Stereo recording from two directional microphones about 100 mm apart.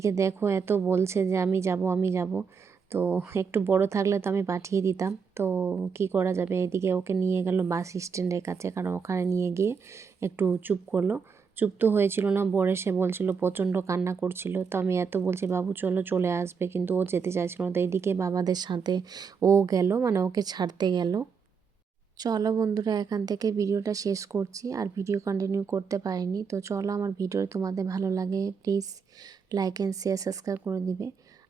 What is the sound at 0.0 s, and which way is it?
Speech, 30° right (ahead or behind).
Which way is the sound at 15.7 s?
20° right (ahead or behind).